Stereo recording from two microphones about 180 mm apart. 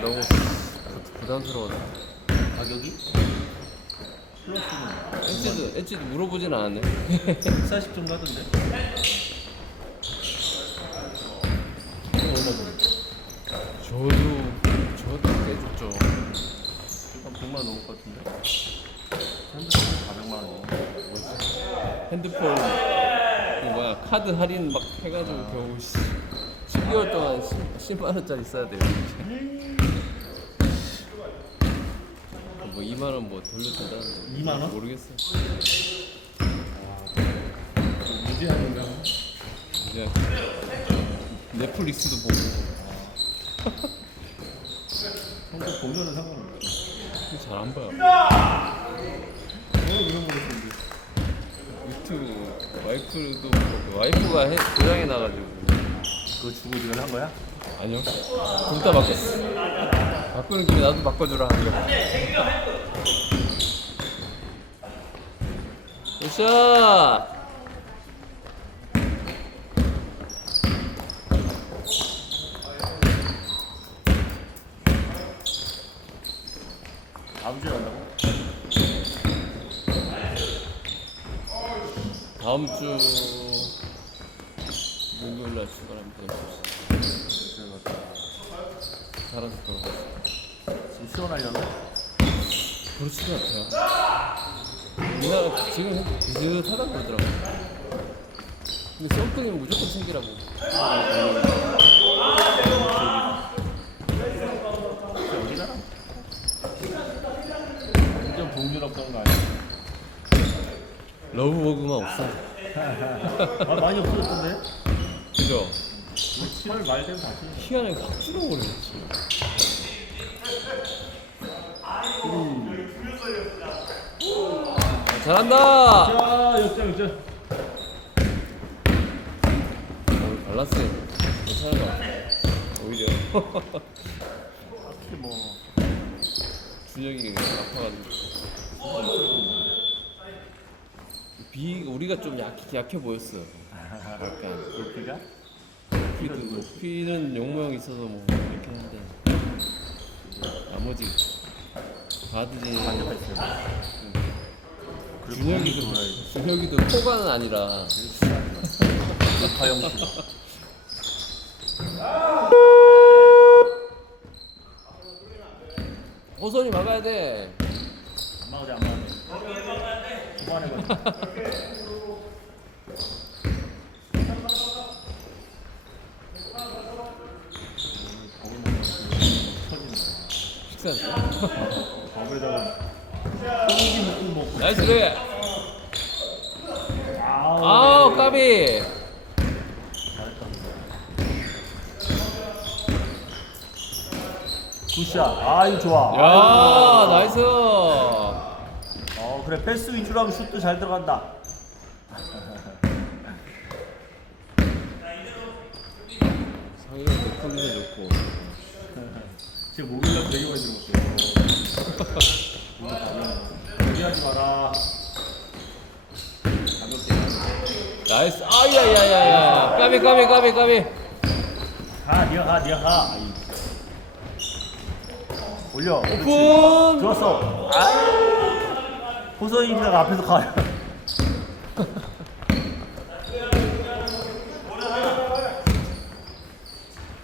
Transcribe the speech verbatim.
너무 부, 부담스러워서. 가격이? 엣지도, 엣지도 물어보진 않았네. 백사십 정도 하던데? 저도, 저도 내줬죠. 한 백만 원 넘을 것 같은데? 핸드폰 사백만 원. 핸드폰, 그 뭐야, 카드 할인 막 해가지고 아. 겨우 십 개월 동안 십만 원짜리 써야 돼요. 뭐 이만 원 뭐 돌려준다는데. 이만 원? 모르겠어. 아, 무제한인가? 무제한. 넷플릭스도 보고. 형도 보면은 상관없어. 잘 안 봐요. 내가 그런 거 같은데. 유튜브 와이프도 그렇고, 와이프가 해, 고장이 나가지고. 그거 주고 이걸 한 거야? 아니요. 둘 다 바꿨어. 바꾸는 김에 나도 바꿔주라 하는 거. 굿샷! 다음 주에 간다고? 다음 주 목요일 날 출발합니다. 살아서 돌아갔어. 지금 시원하려나? 그렇지 같아요. 우리나라 지금 비슷하다 그러더라고. 근데 썸띵은 무조건 챙기라고. 여기잖아. 완전 동유럽 그런 거 아니야? 러브버그만 없어. 아, 많이 없어졌던데? 그죠? 칠월 말 되면 다시 희한하게 확 줄어버렸지. 음. 잘한다! 자, 역전, 역전. 어, 발라스 괜찮은 것 같아. 오히려. 특히 뭐. 준혁이 아파가지고. 비, 우리가 좀 약, 약해 보였어. 약간. 높이가? 높이도, 높이는 용모형이 있어서 뭐, 이렇게 한데. 나머지, 가드지. 준혁이도, 준혁이도 포가는 아니라. 가영수. 호선이 막아야 돼. 안 막아야 돼, 안 막아야 돼. 그만해봐. 식사했어? 밥에다가 소고기 볶음 먹고. 나이스 그래. 아우 까비. 굿샷. 아 이거 좋아. 야 아, 나이스. 어 그래 패스 위주로 하면 슛도 잘 들어간다. 상의가 높은데 좋고. 지금 목요일날 되게 많이 들어갔어요. 무리하지 마라. 나이스. 아야야야야. 까비 까비 까비 까비. 가 니가 가 니가 가. 올려. 오픈. 좋았어. 아. 호선이가 앞에서 가.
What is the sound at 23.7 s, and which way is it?
Speech, 35° right (ahead or behind).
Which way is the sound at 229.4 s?
15° left (ahead or behind).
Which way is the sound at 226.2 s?
40° right (ahead or behind).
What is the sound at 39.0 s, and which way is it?
Basketball bounce, 5° right (ahead or behind).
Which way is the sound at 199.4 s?
20° left (ahead or behind).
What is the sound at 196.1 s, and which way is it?
Speech, 35° right (ahead or behind).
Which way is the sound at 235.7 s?
15° left (ahead or behind).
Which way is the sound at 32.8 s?
35° left (ahead or behind).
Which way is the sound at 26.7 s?
30° right (ahead or behind).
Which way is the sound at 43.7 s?
40° left (ahead or behind).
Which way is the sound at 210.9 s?
5° right (ahead or behind).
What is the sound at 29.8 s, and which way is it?
Speech, 5° right (ahead or behind).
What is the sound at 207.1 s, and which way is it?
Basketball bounce, 20° right (ahead or behind).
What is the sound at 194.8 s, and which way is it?
Speech, 15° left (ahead or behind).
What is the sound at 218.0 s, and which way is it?
Speech, 35° left (ahead or behind).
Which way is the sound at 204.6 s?
Centre (ahead or behind).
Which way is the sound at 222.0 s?
65° left (ahead or behind).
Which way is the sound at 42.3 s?
Centre (ahead or behind).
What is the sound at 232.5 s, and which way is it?
Basketball bounce, 10° right (ahead or behind).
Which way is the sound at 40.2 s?
30° left (ahead or behind).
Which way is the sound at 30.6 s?
15° right (ahead or behind).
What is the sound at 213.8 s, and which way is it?
Basketball bounce, 15° left (ahead or behind).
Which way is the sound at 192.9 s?
20° left (ahead or behind).